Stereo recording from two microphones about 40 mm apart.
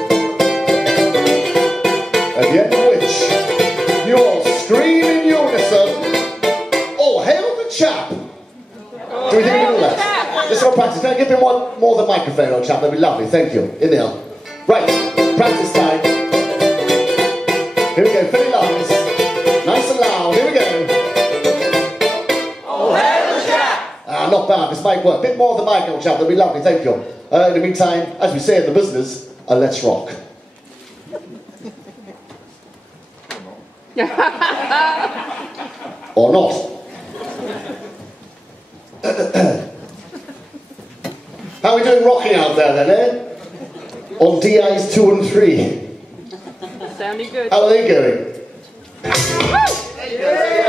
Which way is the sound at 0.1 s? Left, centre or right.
Centre.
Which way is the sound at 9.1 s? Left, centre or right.
Centre.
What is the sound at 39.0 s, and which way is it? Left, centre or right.
Throat clearing, centre.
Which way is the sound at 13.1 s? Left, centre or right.
Centre.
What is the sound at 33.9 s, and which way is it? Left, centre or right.
A man's voice, centre.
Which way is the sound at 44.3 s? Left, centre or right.
Centre.